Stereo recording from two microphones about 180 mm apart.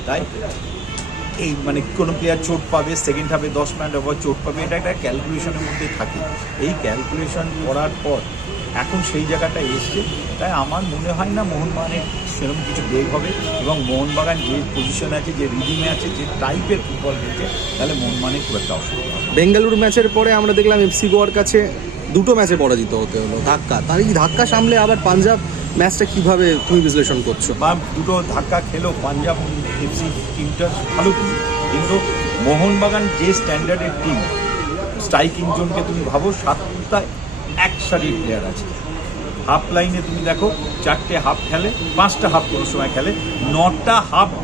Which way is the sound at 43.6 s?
5° left (ahead or behind).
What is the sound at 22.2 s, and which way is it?
Speech, 50° right (ahead or behind).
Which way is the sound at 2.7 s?
5° left (ahead or behind).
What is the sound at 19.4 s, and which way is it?
A man's voice, 55° right (ahead or behind).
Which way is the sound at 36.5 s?
10° left (ahead or behind).